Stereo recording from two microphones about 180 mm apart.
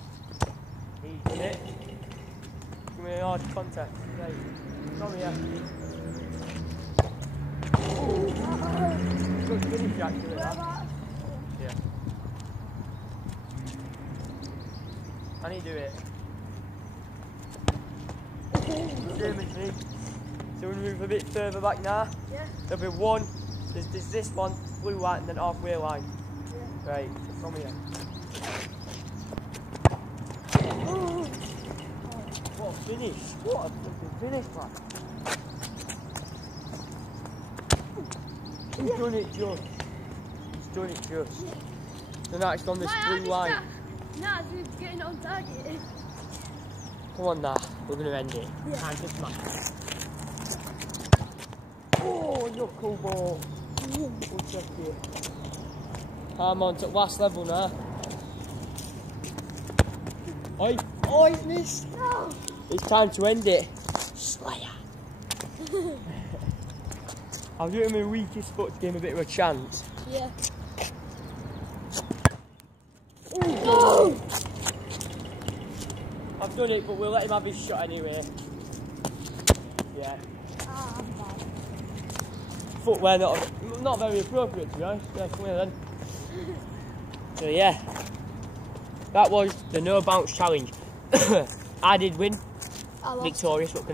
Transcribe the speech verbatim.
Easy it. Give me eye contact. Right. Come here. Ooh. Good finish actually that. Yeah. Can he do it? Same as me. So we move a bit further back now. Yeah. There'll be one. There's, there's this one, blue white, and then halfway line. Yeah. Right. So come here. Oh. What a finish! What a flipping finish, man! He's yeah. done it just. He's done it just. Yeah. So now it's on this My blue line. Nah, we're getting on target. Come on now, we're going to end it. Yeah. Time to smash. Oh, knuckleball. We'll check it. I'm on to last level now. Oi, oh, he's missed. No. It's time to end it. Slayer. I'll do it in my weakest foot to give him a bit of a chance. Yeah. Oh. I've done it, but we'll let him have his shot anyway. Yeah. Oh, I'm bad. Footwear not not very appropriate to be honest. Yeah, come here then. So yeah, that was the no bounce challenge. I did win, I victorious. What can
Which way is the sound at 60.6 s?
40° left (ahead or behind).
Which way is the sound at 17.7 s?
5° left (ahead or behind).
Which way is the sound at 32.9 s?
30° left (ahead or behind).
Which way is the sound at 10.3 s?
10° right (ahead or behind).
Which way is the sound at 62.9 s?
20° left (ahead or behind).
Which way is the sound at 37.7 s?
Centre (ahead or behind).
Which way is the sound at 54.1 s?
35° left (ahead or behind).